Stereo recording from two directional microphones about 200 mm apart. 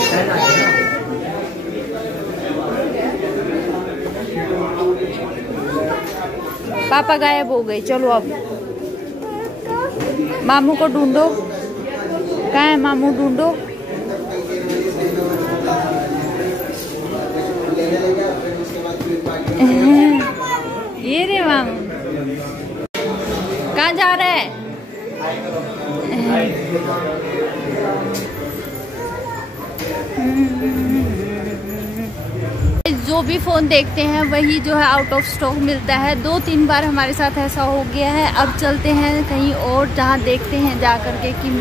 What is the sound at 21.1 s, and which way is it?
Speech, centre (ahead or behind).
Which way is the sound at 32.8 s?
Centre (ahead or behind).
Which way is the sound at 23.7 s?
Centre (ahead or behind).